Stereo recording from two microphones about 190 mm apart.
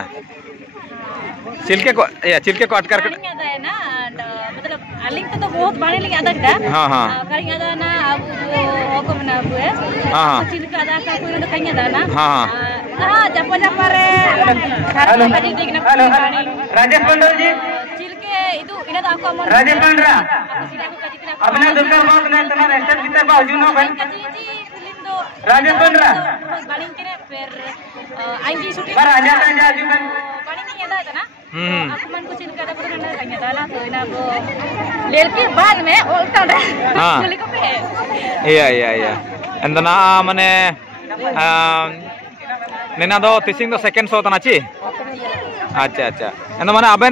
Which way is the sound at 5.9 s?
Centre (ahead or behind).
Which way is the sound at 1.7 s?
5° right (ahead or behind).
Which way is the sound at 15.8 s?
55° right (ahead or behind).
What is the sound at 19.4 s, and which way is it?
A man's voice, 50° right (ahead or behind).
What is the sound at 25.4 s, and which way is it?
A man's voice, 50° right (ahead or behind).